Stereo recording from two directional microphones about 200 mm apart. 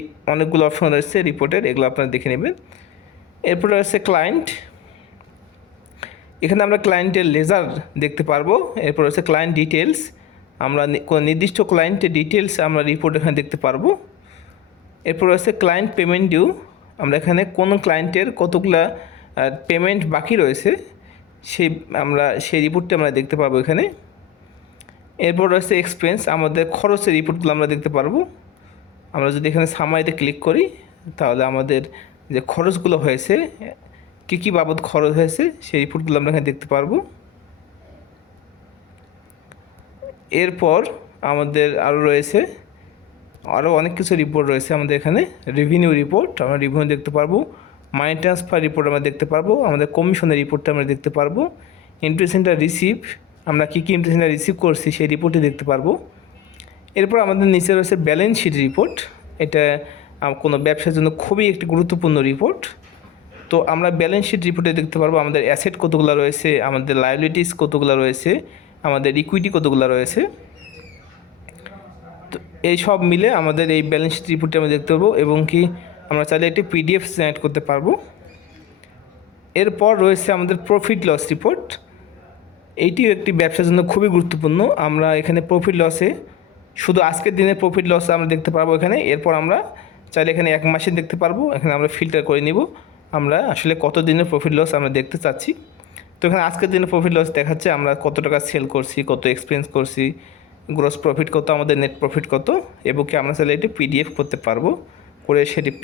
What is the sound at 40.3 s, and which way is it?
Speech, 35° left (ahead or behind).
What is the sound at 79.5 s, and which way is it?
A man's voice, 40° left (ahead or behind).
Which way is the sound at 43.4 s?
35° left (ahead or behind).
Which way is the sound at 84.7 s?
35° left (ahead or behind).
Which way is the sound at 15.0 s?
35° left (ahead or behind).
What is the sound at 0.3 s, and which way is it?
A man's voice, 35° left (ahead or behind).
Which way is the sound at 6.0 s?
35° left (ahead or behind).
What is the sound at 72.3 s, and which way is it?
A man's voice, 35° left (ahead or behind).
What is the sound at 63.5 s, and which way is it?
A man's voice, 35° left (ahead or behind).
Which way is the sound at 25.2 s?
35° left (ahead or behind).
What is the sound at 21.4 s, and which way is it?
Speech, 35° left (ahead or behind).